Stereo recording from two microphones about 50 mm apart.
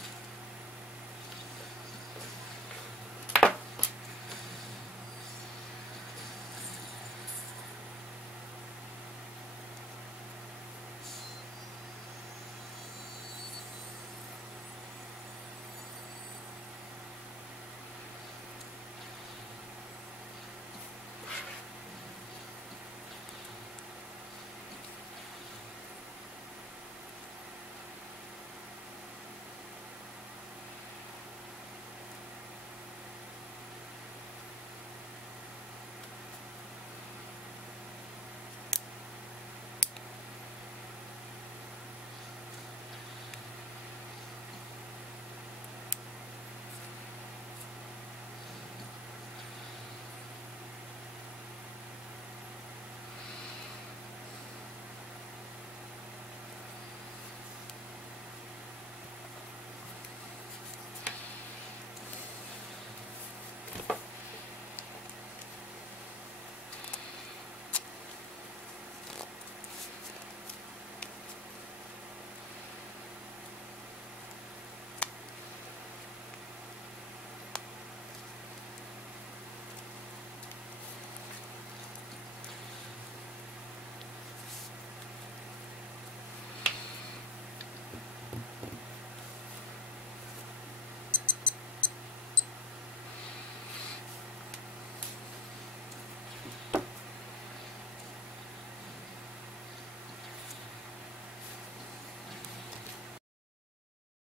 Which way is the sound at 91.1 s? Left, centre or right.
Centre.